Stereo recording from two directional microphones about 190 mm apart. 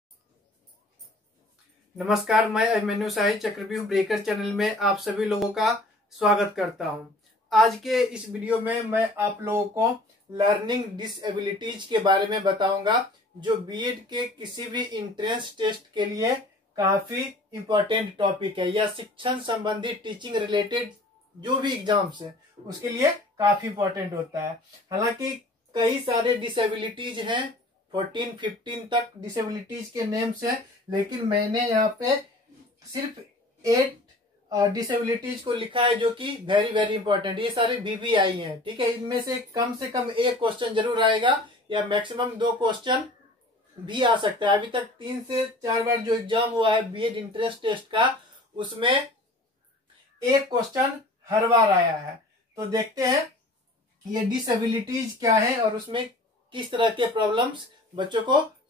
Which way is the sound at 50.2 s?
20° right (ahead or behind).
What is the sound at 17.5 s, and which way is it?
Speech, 25° right (ahead or behind).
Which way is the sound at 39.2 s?
20° right (ahead or behind).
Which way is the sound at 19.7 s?
25° right (ahead or behind).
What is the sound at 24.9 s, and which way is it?
Speech, 20° right (ahead or behind).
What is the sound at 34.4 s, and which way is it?
Speech, 20° right (ahead or behind).